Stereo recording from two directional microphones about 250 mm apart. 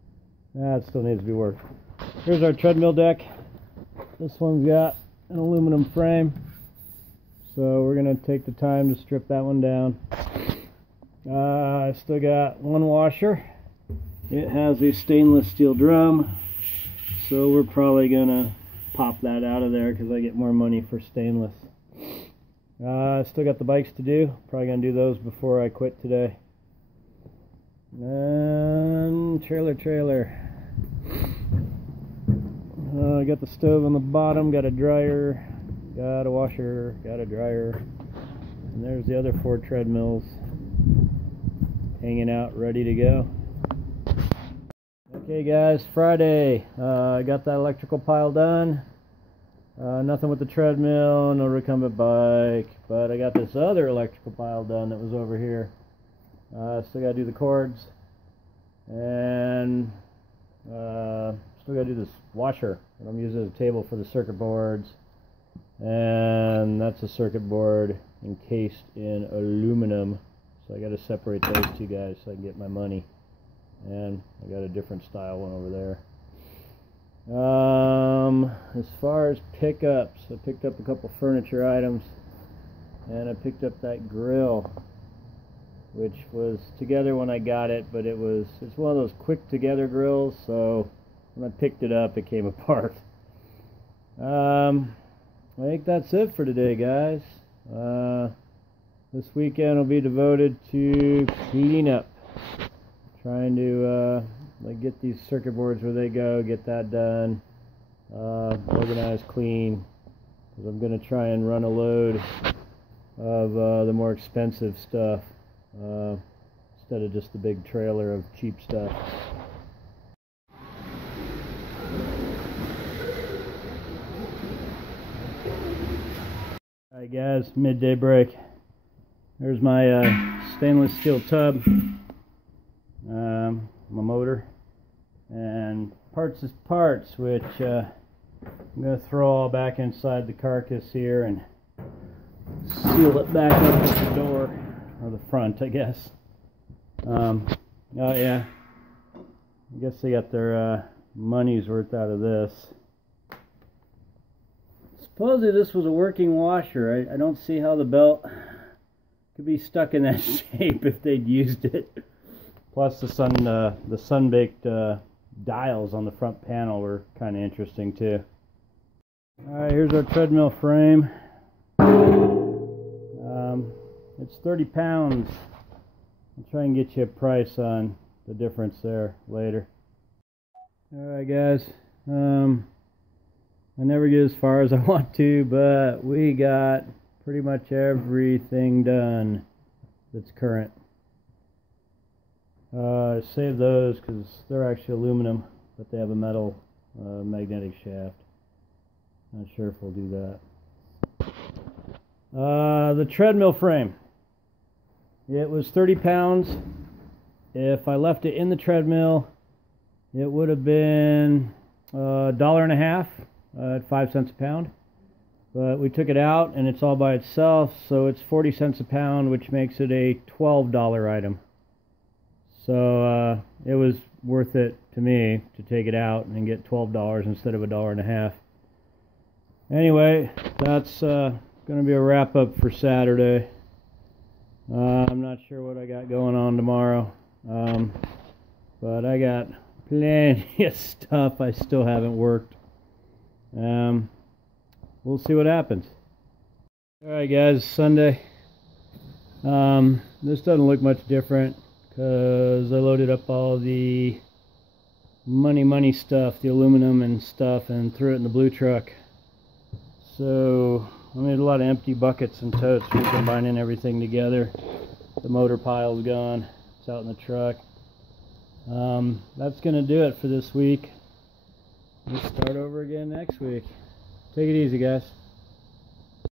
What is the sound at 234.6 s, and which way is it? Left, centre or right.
Speech, centre.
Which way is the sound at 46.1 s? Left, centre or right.
Centre.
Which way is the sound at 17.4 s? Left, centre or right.
Centre.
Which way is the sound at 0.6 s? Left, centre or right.
Centre.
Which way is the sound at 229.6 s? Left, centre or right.
Centre.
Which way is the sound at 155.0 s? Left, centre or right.
Centre.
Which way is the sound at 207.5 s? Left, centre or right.
Centre.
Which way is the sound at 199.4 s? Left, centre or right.
Centre.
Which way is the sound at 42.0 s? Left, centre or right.
Centre.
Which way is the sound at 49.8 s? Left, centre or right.
Centre.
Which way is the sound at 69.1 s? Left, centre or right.
Centre.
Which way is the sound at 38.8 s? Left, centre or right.
Centre.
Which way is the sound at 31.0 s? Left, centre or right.
Centre.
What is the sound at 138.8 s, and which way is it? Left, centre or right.
Speech, centre.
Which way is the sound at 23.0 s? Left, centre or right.
Centre.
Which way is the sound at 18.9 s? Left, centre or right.
Centre.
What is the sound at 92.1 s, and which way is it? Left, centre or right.
Speech, centre.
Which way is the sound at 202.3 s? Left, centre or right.
Centre.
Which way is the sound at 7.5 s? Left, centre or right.
Centre.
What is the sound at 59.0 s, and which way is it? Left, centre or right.
Speech, centre.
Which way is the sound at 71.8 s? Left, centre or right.
Centre.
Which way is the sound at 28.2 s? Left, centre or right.
Centre.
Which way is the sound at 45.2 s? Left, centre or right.
Centre.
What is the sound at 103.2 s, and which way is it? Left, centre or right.
Speech, centre.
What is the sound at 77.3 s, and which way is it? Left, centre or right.
Speech, centre.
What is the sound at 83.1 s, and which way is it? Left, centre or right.
Speech, centre.